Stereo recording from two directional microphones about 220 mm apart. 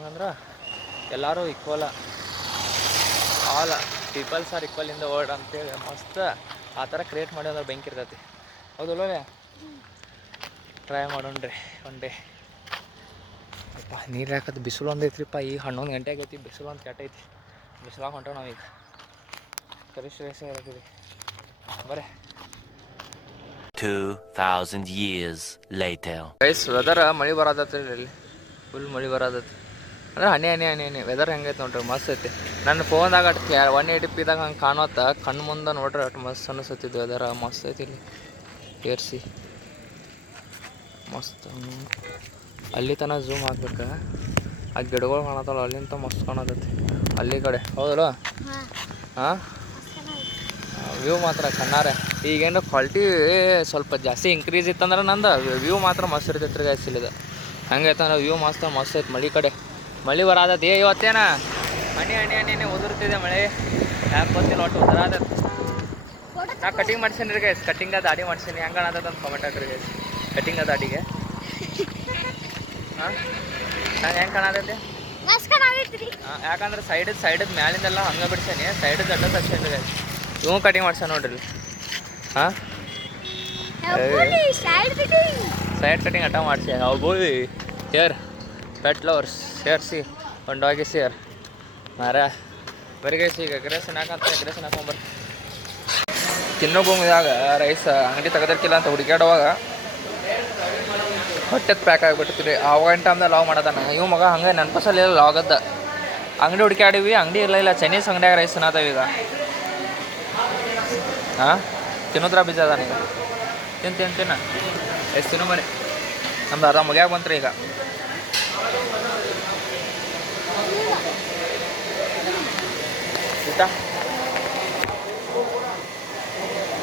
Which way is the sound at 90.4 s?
20° left (ahead or behind).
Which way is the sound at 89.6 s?
10° left (ahead or behind).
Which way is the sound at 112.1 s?
10° right (ahead or behind).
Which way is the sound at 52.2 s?
30° left (ahead or behind).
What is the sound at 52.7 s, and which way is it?
Speech, 15° left (ahead or behind).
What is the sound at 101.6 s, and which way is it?
Speech, 5° right (ahead or behind).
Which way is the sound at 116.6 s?
10° right (ahead or behind).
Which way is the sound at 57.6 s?
40° left (ahead or behind).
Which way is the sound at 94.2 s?
15° left (ahead or behind).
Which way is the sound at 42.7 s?
30° left (ahead or behind).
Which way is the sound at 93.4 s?
5° left (ahead or behind).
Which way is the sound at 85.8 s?
Centre (ahead or behind).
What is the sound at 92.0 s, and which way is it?
Speech, 25° left (ahead or behind).